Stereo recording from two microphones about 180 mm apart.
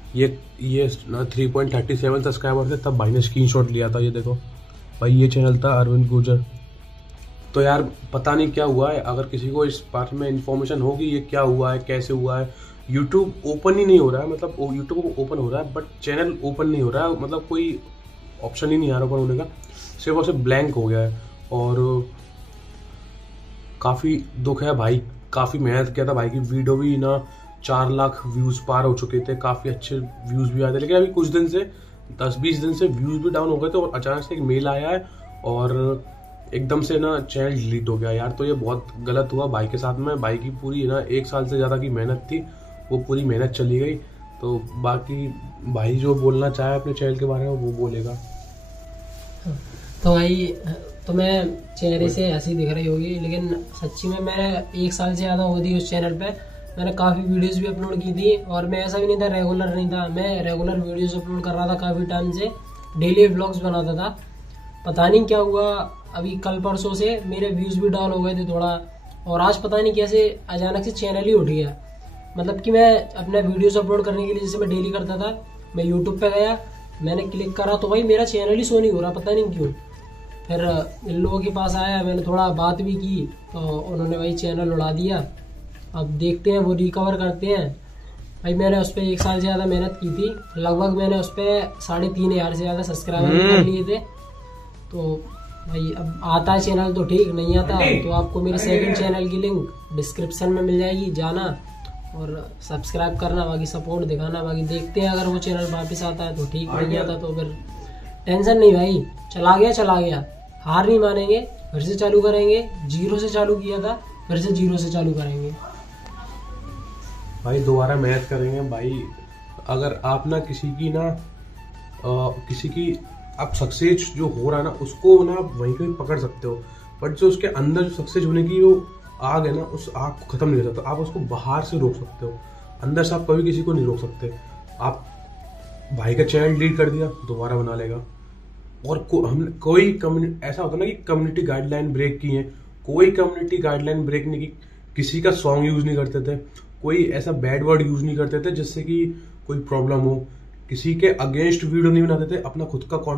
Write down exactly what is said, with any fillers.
ये ये three point thirty seven subscriber थे तब भाई ने स्क्रीनशॉट लिया था। ये देखो भाई, ये चैनल था अरविंद गुर्जर। तो यार पता नहीं क्या हुआ है, अगर किसी को इस बारे में इन्फॉर्मेशन होगी ये क्या हुआ है, कैसे हुआ है। यूट्यूब ओपन ही नहीं हो रहा है, मतलब यूट्यूब ओपन हो रहा है बट चैनल ओपन नहीं हो रहा है, मतलब कोई ऑप्शन ही नहीं आ रहा ओपन होने का, सिर्फ और सिर्फ ब्लैंक हो गया है। और काफ़ी दुख है भाई, काफ़ी मेहनत किया था भाई की वीडियो भी ना चार लाख व्यूज़ पार हो चुके थे, काफ़ी अच्छे व्यूज़ भी आए थे। लेकिन अभी कुछ दिन से दस बीस दिन से व्यूज़ भी डाउन हो गए थे और अचानक से एक मेल आया है और एकदम से ना चैनल डिलीट हो गया यार। तो ये बहुत गलत हुआ भाई के साथ में। भाई की पूरी ना एक साल से ज़्यादा की मेहनत थी, वो पूरी मेहनत चली गई। तो बाकी भाई जो बोलना चाहे अपने चैनल के बारे में वो बोलेगा। तो भाई तुम्हें चेहरे से हंसी दिख रही होगी, लेकिन सच्ची में मैं एक साल से ज़्यादा हो गई उस चैनल पे। मैंने काफ़ी वीडियोस भी अपलोड की थी और मैं ऐसा भी नहीं था रेगुलर नहीं था, मैं रेगुलर वीडियोस अपलोड कर रहा था काफ़ी टाइम से, डेली व्लॉग्स बनाता था। पता नहीं क्या हुआ, अभी कल परसों से मेरे व्यूज़ भी डाउन हो गए थे थोड़ा, और आज पता नहीं कैसे अचानक से चैनल ही उठ गया। मतलब कि मैं अपना वीडियोस अपलोड करने के लिए जैसे मैं डेली करता था, मैं यूट्यूब पे गया, मैंने क्लिक करा तो भाई मेरा चैनल ही शो नहीं हो रहा, पता नहीं क्यों। फिर इन लोगों के पास आया, मैंने थोड़ा बात भी की तो उन्होंने भाई चैनल उड़ा दिया। अब देखते हैं वो रिकवर करते हैं। भाई मैंने उस पर एक साल से ज़्यादा मेहनत की थी, लगभग मैंने उस पर साढ़े तीन हज़ार से ज़्यादा सब्सक्राइबर कर लिए थे। तो भाई अब आता है चैनल तो ठीक, नहीं आता तो आपको मेरे सेकंड चैनल की लिंक डिस्क्रिप्शन में मिल जाएगी, जाना और सब्सक्राइब करना, बाकी सपोर्ट दिखाना। बाकी देखते हैं अगर वो चैनल वापस आता है तो ठीक, नहीं आता तो फिर टेंशन नहीं भाई, चला गया चला गया, हार नहीं मानेंगे, फिर से चालू करेंगे। जीरो से चालू किया था, फिर से जीरो से चालू करेंगे भाई, दोबारा मेहनत करेंगे भाई। अगर आप ना किसी की ना आ, किसी की आप सक्सेस जो हो रहा है ना उसको ना वहीं कहीं पकड़ सकते हो, बट जो उसके अंदर जो सक्सेस होने की जो आग है ना उस आग को ख़त्म नहीं कर सकते। आप उसको बाहर से रोक सकते हो, अंदर से आप कभी किसी को नहीं रोक सकते। आप भाई का चैनल डिलीट कर दिया, दोबारा बना लेगा। और को, हम कोई कम्युनिटी ऐसा होता है ना कि कम्युनिटी गाइडलाइन ब्रेक की है, कोई कम्युनिटी गाइडलाइन ब्रेक नहीं की। किसी का सॉन्ग यूज़ नहीं करते थे, कोई ऐसा बैड वर्ड यूज़ नहीं करते थे जिससे कि कोई प्रॉब्लम हो, किसी के अगेंस्ट वीडियो नहीं बनाते थे, अपना खुद का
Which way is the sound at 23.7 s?
5° left (ahead or behind).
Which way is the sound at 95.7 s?
Centre (ahead or behind).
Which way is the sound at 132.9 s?
Centre (ahead or behind).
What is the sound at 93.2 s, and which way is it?
Speech, 15° right (ahead or behind).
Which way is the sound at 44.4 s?
Centre (ahead or behind).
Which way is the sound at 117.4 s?
10° left (ahead or behind).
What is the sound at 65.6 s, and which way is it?
A man's voice, centre (ahead or behind).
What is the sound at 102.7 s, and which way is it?
A man's voice, 5° right (ahead or behind).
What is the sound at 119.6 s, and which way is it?
Speech, 5° left (ahead or behind).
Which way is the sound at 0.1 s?
10° left (ahead or behind).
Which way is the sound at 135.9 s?
5° left (ahead or behind).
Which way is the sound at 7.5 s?
Centre (ahead or behind).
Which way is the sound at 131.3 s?
Centre (ahead or behind).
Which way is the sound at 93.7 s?
Centre (ahead or behind).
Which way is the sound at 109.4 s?
5° left (ahead or behind).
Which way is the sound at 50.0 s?
Centre (ahead or behind).